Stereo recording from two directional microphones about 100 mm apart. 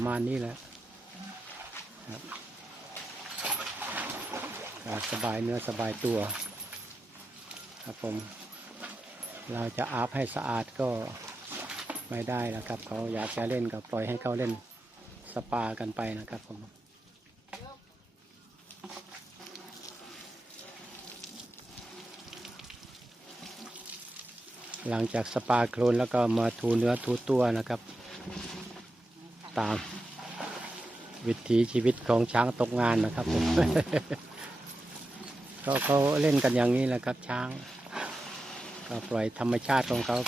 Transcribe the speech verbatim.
ประมาณนี้แหละครับสบายเนื้อสบายตัวครับผมเราจะอาบให้สะอาดก็ไม่ได้นะครับเขาอยากจะเล่นก็ปล่อยให้เขาเล่นสปากันไปนะครับผมหลังจากสปาโคลนแล้วก็มาถูเนื้อถูตัวนะครับตามวิถีชีวิตของช้างตกงานนะครับผม เขาเขาเล่นกันอย่างนี้แหละครับช้างก็ปล่อยธรรมชาติของเขา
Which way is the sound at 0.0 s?
15° right (ahead or behind).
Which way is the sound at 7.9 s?
20° right (ahead or behind).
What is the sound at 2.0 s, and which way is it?
Speech, 15° right (ahead or behind).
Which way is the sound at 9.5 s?
20° right (ahead or behind).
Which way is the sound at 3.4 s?
15° right (ahead or behind).